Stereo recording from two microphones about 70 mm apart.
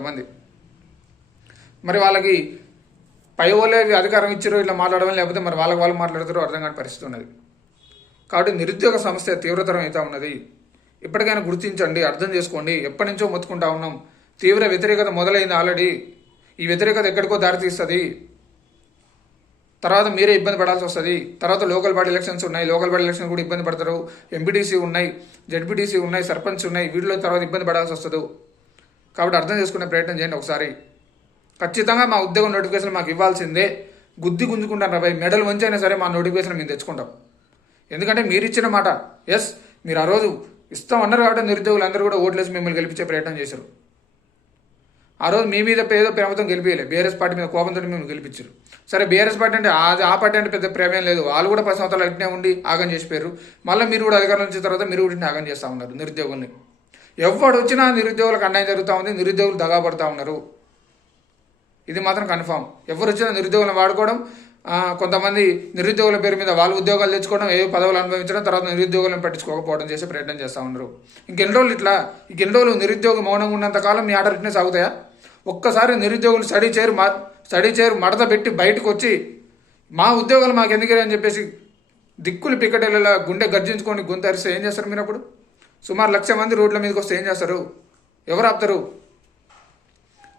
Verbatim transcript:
మంది మరి వాళ్ళకి పై వాళ్ళే అధికారం ఇచ్చారో ఇట్లా మాట్లాడడం లేకపోతే మరి వాళ్ళకి వాళ్ళు మాట్లాడతారో అర్థం కాని పరిస్థితి ఉన్నది. కాబట్టి నిరుద్యోగ సమస్య తీవ్రతరం అవుతా ఉన్నది. ఇప్పటికైనా గుర్తించండి, అర్థం చేసుకోండి. ఎప్పటి నుంచో మొత్తుకుంటా ఉన్నాం. తీవ్ర వ్యతిరేకత మొదలైంది ఆల్రెడీ. ఈ వ్యతిరేకత ఎక్కడికో దారితీస్తుంది. తర్వాత మీరే ఇబ్బంది పడాల్సి వస్తుంది. తర్వాత లోకల్ బాడీ ఎలక్షన్స్ ఉన్నాయి, లోకల్ బాడీ ఎలక్షన్ కూడా ఇబ్బంది పడతారు. ఎంపీటీసీ ఉన్నాయి, జెడ్పీటీసీ ఉన్నాయి, సర్పంచ్ ఉన్నాయి, వీటిలో తర్వాత ఇబ్బంది పడాల్సి వస్తుంది. కాబట్టి అర్థం చేసుకునే ప్రయత్నం చేయండి ఒకసారి. ఖచ్చితంగా మా ఉద్యోగం నోటిఫికేషన్ మాకు ఇవ్వాల్సిందే. గుద్ది గుంజుకుంటాను రాబాయి, మెడల్ మంచి అయినా సరే మా నోటిఫికేషన్ మేము తెచ్చుకుంటాం. ఎందుకంటే మీరు ఇచ్చిన మాట, ఎస్ మీరు ఆ రోజు ఇస్తామన్నారు కాబట్టి నిరుద్యోగులు అందరూ కూడా ఓట్లేసి మిమ్మల్ని గెలిపించే ప్రయత్నం చేశారు. ఆ రోజు మీ మీద ఏదో ప్రేమతో గెలిపించలే, బీఆర్ఎస్ పార్టీ మీద కోపంతో మేము గెలిపించారు. సరే బీఆర్ఎస్ పార్టీ అంటే ఆ పార్టీ అంటే పెద్ద ప్రేమేం లేదు, వాళ్ళు కూడా పది సంవత్సరాలు అట్నే ఉండి ఆగం చేసిపోయారు. మళ్ళీ మీరు కూడా అధికారంలో వచ్చిన తర్వాత మీరు కూడా ఆగం చేస్తూ ఉన్నారు నిరుద్యోగుల్ని. ఎవడు వచ్చినా నిరుద్యోగులకు అన్యాయం జరుగుతూ ఉంది, నిరుద్యోగులు దగాపడుతూ ఉన్నారు. ఇది మాత్రం కన్ఫామ్. ఎవరు వచ్చినా నిరుద్యోగులను వాడుకోవడం, కొంతమంది నిరుద్యోగుల పేరు మీద వాళ్ళు ఉద్యోగాలు తెచ్చుకోవడం, ఏ పదవులు అనుభవించడం, తర్వాత నిరుద్యోగులను పట్టించుకోకపోవడం చేసే ప్రయత్నం చేస్తూ ఉన్నారు. ఇంకెన్ని రోజులు ఇట్లా ఇంకెన్ని రోజులు నిరుద్యోగం మౌనంగా ఉన్నంతకాలం మీ ఆర్డర్ ఇట్నే సాగుతాయా? ఒక్కసారి నిరుద్యోగులు స్టడీ చైర్ స్టడీ చైర్ మడత పెట్టి బయటకు వచ్చి మా ఉద్యోగాలు మాకు ఎందుకు అని చెప్పేసి దిక్కులు పికెట్ల గుండె గర్జించుకొని గొంతరిస్తే ఏం చేస్తారు మీరు? అప్పుడు సుమారు లక్ష మంది రోడ్ల మీదకి వస్తే ఏం చేస్తారు? ఎవరు ఆపుతారు?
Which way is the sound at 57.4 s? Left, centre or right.
Right.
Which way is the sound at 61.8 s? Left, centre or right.
Right.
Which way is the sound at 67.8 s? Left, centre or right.
Right.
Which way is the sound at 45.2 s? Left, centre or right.
Right.